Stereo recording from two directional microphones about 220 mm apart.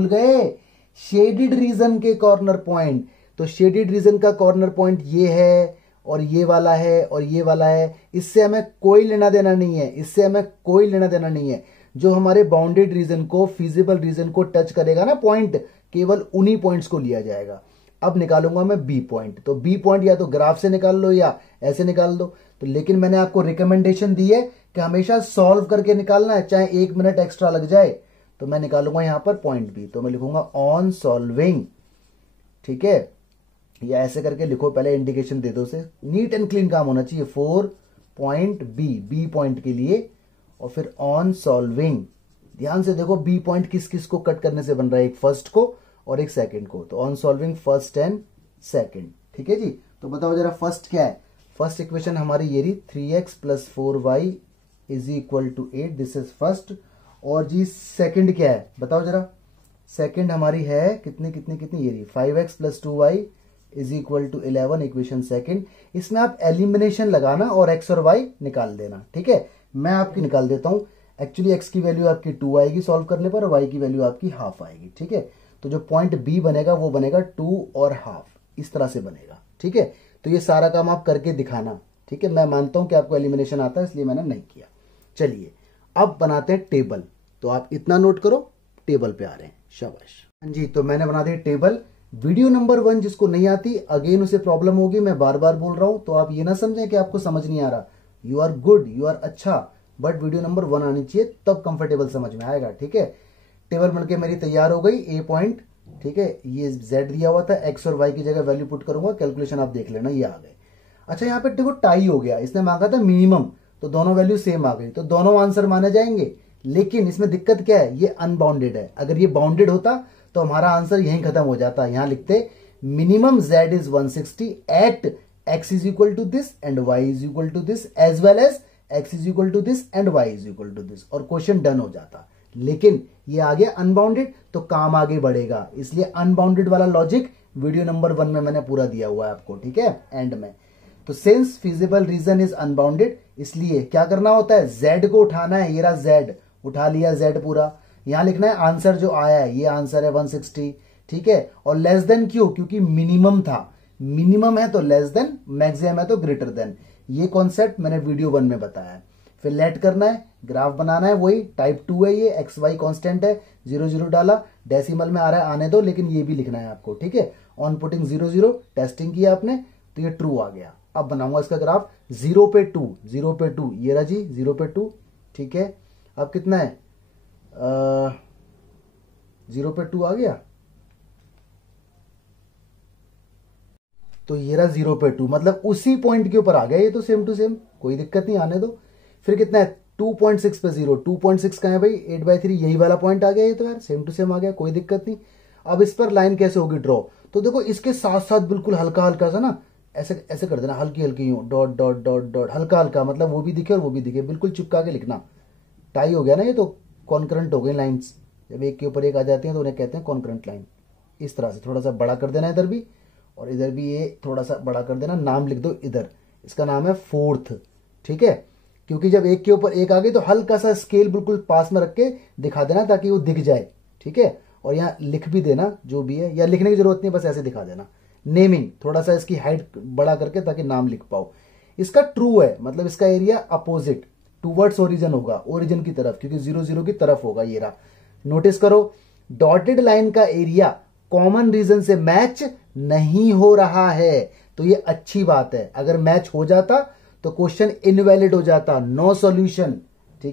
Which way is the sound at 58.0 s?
40° left (ahead or behind).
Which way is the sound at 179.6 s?
40° left (ahead or behind).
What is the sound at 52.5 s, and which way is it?
Speech, 40° left (ahead or behind).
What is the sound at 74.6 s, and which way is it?
Speech, 25° left (ahead or behind).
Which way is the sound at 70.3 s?
35° left (ahead or behind).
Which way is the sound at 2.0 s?
35° left (ahead or behind).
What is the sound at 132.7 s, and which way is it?
Speech, 45° left (ahead or behind).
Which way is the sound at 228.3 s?
45° left (ahead or behind).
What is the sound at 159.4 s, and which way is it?
Speech, 40° left (ahead or behind).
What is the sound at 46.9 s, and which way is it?
Speech, 35° left (ahead or behind).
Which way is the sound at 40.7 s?
35° left (ahead or behind).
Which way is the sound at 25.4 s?
35° left (ahead or behind).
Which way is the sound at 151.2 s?
40° left (ahead or behind).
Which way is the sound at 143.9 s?
40° left (ahead or behind).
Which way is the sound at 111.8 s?
40° left (ahead or behind).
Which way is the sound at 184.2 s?
45° left (ahead or behind).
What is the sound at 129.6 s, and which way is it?
Speech, 45° left (ahead or behind).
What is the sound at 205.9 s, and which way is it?
Speech, 40° left (ahead or behind).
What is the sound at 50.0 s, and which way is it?
Speech, 20° left (ahead or behind).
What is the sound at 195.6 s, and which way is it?
Speech, 45° left (ahead or behind).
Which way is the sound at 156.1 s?
40° left (ahead or behind).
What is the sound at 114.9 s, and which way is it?
Speech, 40° left (ahead or behind).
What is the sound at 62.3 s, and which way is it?
Speech, 35° left (ahead or behind).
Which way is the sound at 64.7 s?
35° left (ahead or behind).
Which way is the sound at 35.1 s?
35° left (ahead or behind).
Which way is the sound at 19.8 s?
40° left (ahead or behind).